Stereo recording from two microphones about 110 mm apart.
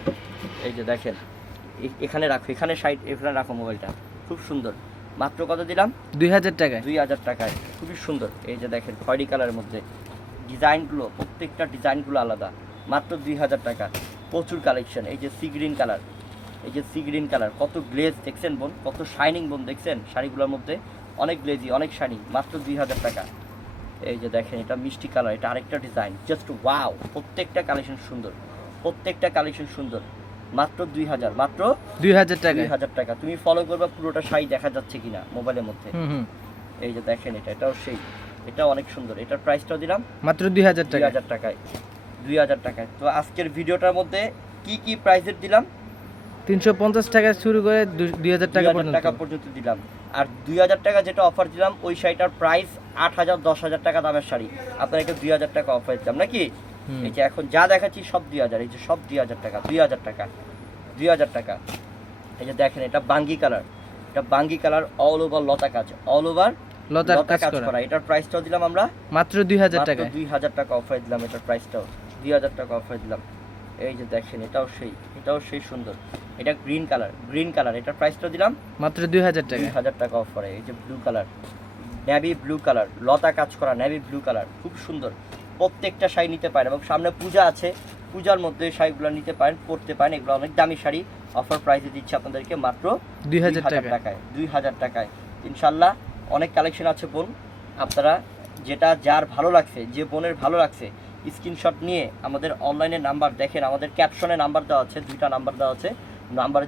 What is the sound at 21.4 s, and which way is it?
A man's voice, 5° right (ahead or behind).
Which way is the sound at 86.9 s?
15° right (ahead or behind).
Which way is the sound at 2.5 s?
5° right (ahead or behind).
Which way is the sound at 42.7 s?
5° right (ahead or behind).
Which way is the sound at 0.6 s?
Centre (ahead or behind).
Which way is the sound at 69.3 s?
5° right (ahead or behind).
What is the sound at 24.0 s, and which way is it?
A man's voice, 10° right (ahead or behind).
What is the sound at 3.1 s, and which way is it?
Speech, 25° right (ahead or behind).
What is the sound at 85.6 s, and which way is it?
A man's voice, 5° right (ahead or behind).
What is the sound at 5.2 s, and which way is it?
Speech, 10° right (ahead or behind).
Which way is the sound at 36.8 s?
15° right (ahead or behind).